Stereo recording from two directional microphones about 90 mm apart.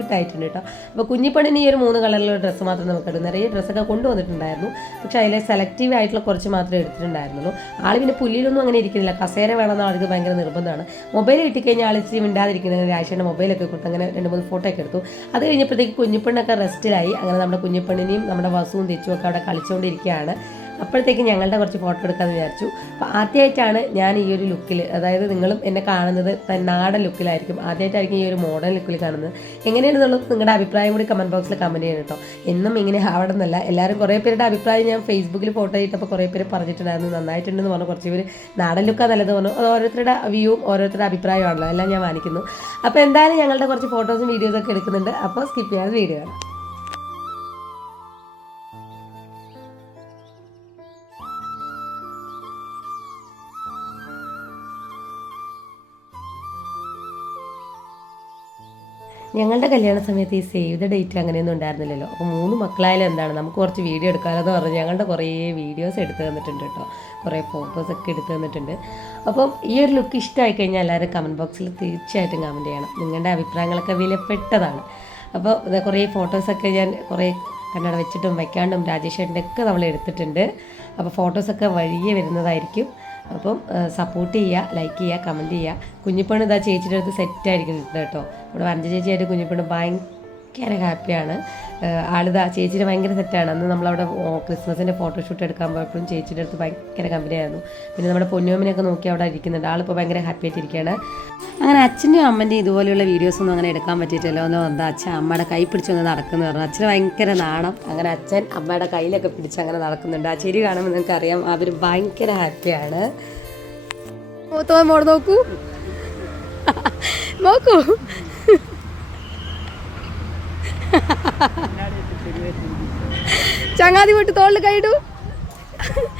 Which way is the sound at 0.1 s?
25° left (ahead or behind).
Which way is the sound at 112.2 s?
65° left (ahead or behind).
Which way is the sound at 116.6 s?
5° right (ahead or behind).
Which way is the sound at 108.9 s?
45° left (ahead or behind).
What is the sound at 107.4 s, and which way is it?
Speech, 5° right (ahead or behind).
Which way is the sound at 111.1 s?
60° left (ahead or behind).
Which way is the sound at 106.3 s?
10° right (ahead or behind).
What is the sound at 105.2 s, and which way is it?
Speech, 15° left (ahead or behind).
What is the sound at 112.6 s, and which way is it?
A woman's voice, 40° left (ahead or behind).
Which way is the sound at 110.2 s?
20° left (ahead or behind).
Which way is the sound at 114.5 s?
10° right (ahead or behind).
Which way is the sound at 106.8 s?
20° left (ahead or behind).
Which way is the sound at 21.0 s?
25° left (ahead or behind).